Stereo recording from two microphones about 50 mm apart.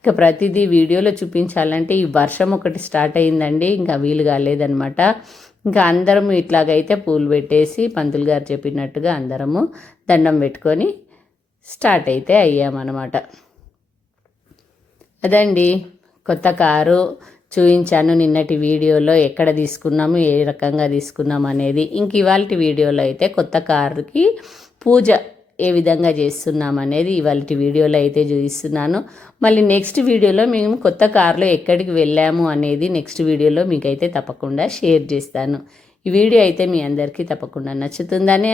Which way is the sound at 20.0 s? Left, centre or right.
Left.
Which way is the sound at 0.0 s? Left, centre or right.
Left.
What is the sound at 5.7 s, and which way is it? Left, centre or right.
Speech, left.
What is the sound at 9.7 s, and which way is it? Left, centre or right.
Speech, left.